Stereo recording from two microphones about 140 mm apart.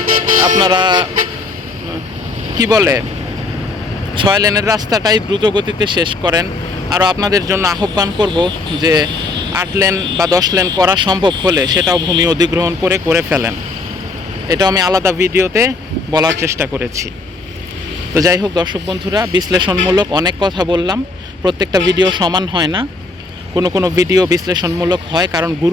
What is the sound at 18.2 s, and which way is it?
Speech, 25° right (ahead or behind).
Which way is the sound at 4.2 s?
25° right (ahead or behind).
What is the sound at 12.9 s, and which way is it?
A man's voice, 15° right (ahead or behind).